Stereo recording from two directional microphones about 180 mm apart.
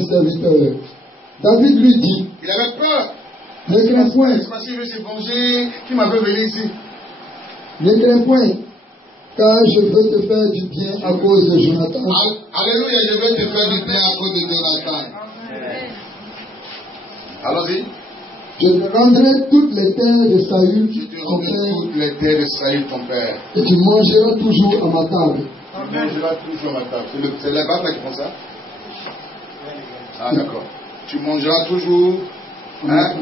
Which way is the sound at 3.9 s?
Centre (ahead or behind).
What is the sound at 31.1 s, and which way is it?
Speech, centre (ahead or behind).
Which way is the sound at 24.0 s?
60° right (ahead or behind).